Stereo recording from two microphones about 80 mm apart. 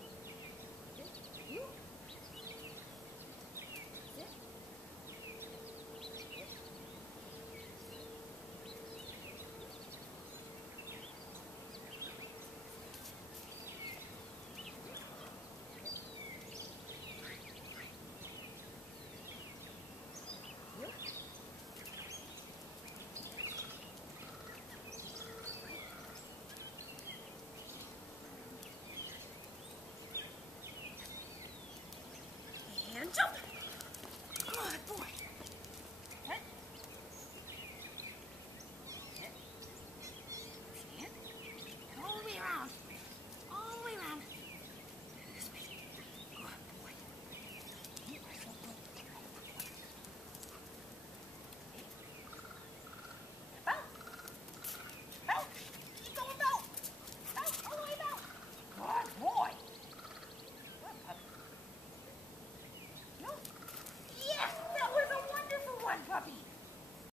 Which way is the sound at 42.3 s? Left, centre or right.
Centre.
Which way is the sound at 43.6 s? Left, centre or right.
Centre.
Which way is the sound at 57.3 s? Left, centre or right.
Centre.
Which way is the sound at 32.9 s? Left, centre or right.
Centre.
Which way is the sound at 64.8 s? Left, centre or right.
Centre.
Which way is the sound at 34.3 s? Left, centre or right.
Centre.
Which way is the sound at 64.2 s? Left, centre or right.
Centre.